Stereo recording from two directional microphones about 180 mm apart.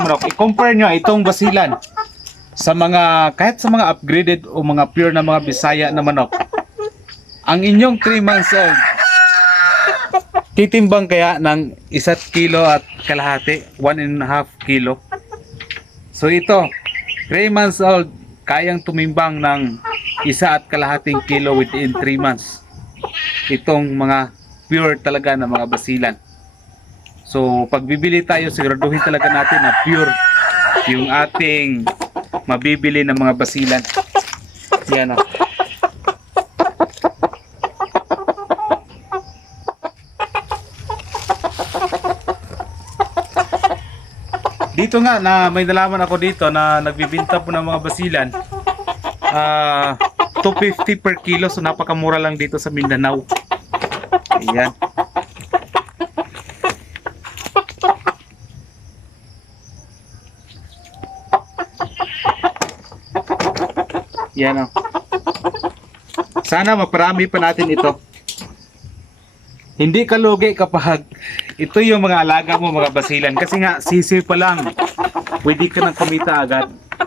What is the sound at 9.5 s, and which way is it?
Chicken, 75° right (ahead or behind).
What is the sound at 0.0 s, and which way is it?
Speech, 5° left (ahead or behind).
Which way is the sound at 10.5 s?
5° right (ahead or behind).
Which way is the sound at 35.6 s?
15° left (ahead or behind).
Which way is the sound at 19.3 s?
10° right (ahead or behind).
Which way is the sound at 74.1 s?
15° right (ahead or behind).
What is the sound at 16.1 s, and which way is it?
Speech, 10° right (ahead or behind).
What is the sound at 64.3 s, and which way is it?
Speech, 10° right (ahead or behind).